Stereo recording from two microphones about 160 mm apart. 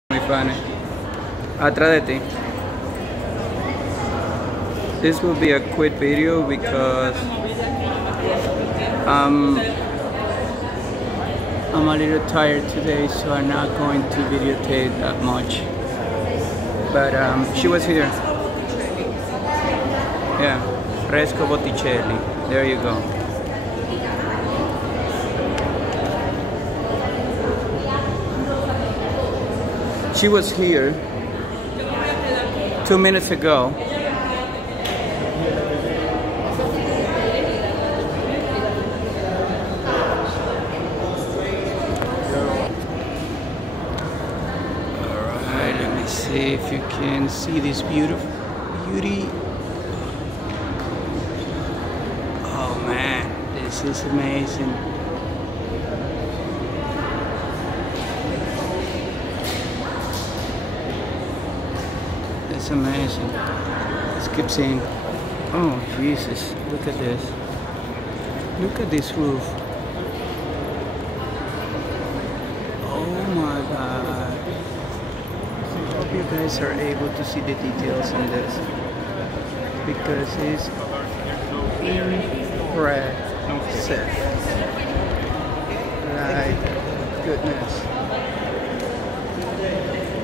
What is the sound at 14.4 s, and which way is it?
Speech, 10° right (ahead or behind).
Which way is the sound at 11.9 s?
10° right (ahead or behind).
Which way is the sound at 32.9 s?
15° right (ahead or behind).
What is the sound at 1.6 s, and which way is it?
Speech, centre (ahead or behind).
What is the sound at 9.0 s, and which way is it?
Speech, centre (ahead or behind).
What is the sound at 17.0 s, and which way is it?
Speech, 5° right (ahead or behind).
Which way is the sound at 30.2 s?
20° right (ahead or behind).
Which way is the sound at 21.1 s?
5° right (ahead or behind).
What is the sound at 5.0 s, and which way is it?
Speech, centre (ahead or behind).